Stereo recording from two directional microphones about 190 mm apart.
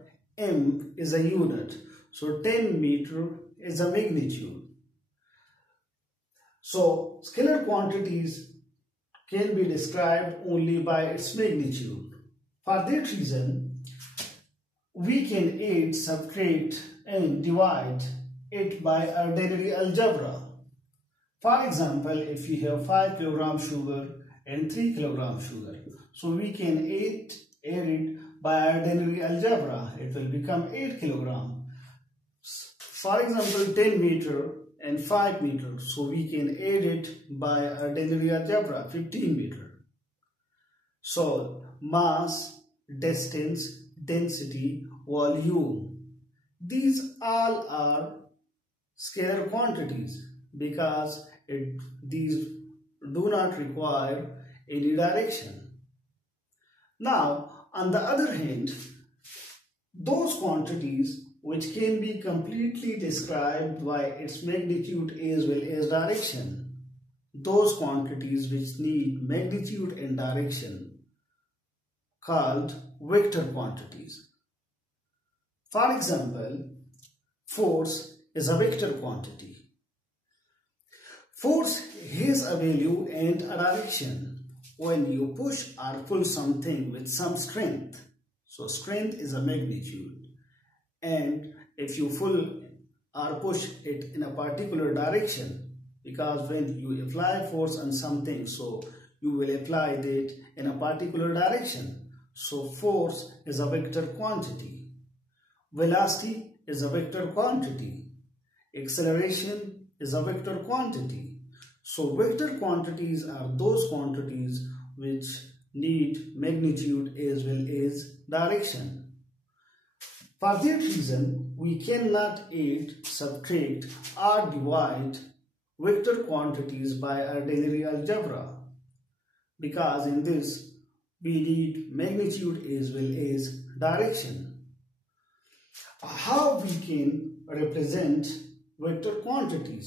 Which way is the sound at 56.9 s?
15° left (ahead or behind).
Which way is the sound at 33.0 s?
15° left (ahead or behind).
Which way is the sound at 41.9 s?
15° left (ahead or behind).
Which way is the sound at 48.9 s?
20° left (ahead or behind).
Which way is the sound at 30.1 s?
15° left (ahead or behind).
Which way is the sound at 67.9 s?
15° left (ahead or behind).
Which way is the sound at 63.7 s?
15° left (ahead or behind).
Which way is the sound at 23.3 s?
15° left (ahead or behind).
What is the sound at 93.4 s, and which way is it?
Speech, 15° left (ahead or behind).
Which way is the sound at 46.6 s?
15° left (ahead or behind).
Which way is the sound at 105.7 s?
15° left (ahead or behind).